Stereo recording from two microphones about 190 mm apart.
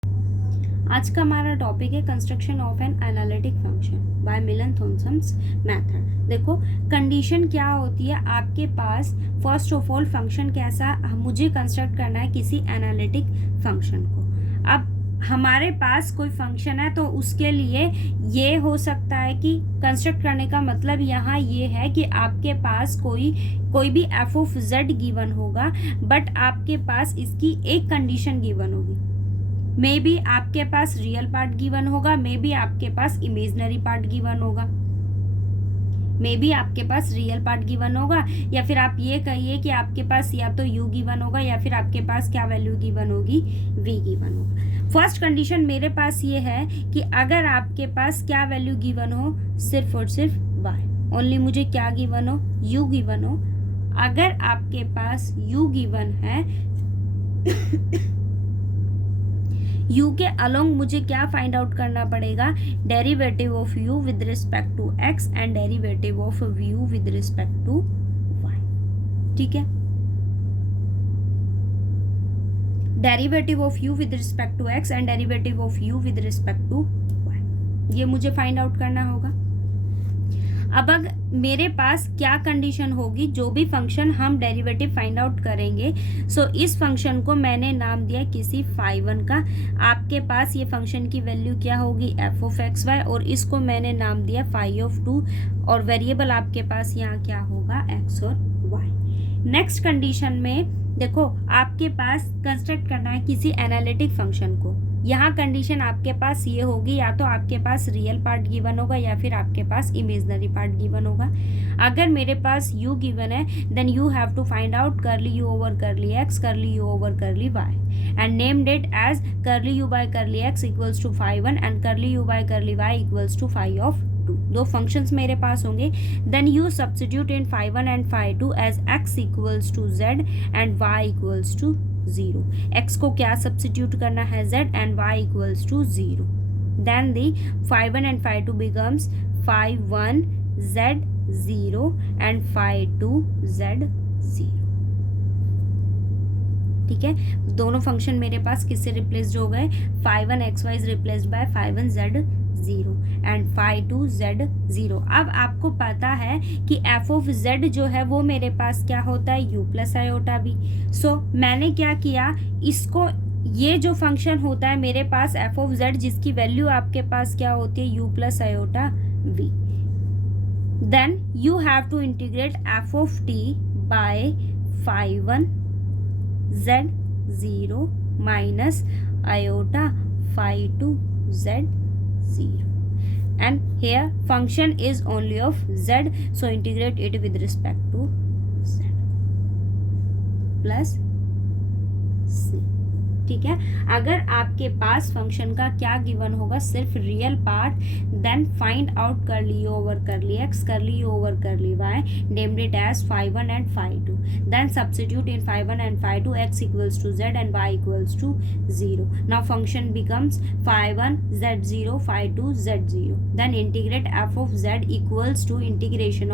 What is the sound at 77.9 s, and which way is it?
A woman's voice, 45° right (ahead or behind).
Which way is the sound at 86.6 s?
75° right (ahead or behind).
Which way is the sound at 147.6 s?
50° right (ahead or behind).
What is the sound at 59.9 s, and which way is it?
A woman's voice, 55° right (ahead or behind).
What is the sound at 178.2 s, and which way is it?
A woman's voice, 70° right (ahead or behind).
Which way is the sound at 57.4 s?
45° right (ahead or behind).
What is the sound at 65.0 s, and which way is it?
A woman's voice, 70° right (ahead or behind).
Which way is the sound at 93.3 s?
65° right (ahead or behind).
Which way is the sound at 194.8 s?
40° right (ahead or behind).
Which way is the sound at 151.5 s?
50° right (ahead or behind).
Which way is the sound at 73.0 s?
45° right (ahead or behind).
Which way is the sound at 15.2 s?
45° right (ahead or behind).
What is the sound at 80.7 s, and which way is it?
A woman's voice, 50° right (ahead or behind).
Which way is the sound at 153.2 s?
55° right (ahead or behind).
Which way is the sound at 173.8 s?
60° right (ahead or behind).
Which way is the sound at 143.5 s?
70° right (ahead or behind).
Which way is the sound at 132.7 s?
55° right (ahead or behind).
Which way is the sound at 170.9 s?
50° right (ahead or behind).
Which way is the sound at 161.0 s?
55° right (ahead or behind).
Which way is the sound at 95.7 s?
50° right (ahead or behind).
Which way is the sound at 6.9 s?
45° right (ahead or behind).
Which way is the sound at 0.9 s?
40° right (ahead or behind).